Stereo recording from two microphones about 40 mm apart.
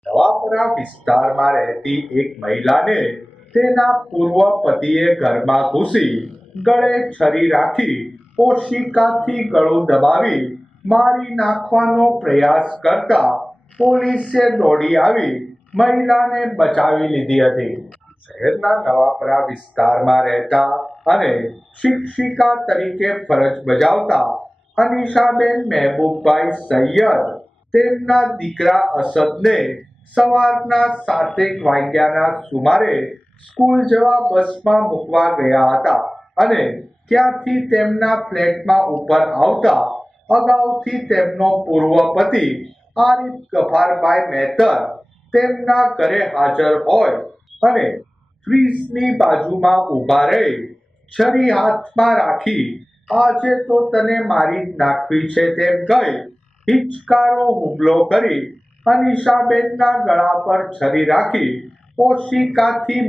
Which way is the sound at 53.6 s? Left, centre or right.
Centre.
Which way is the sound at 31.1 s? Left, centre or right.
Centre.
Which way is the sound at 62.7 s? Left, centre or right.
Centre.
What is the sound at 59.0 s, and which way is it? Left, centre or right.
Music, centre.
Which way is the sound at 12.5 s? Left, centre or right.
Right.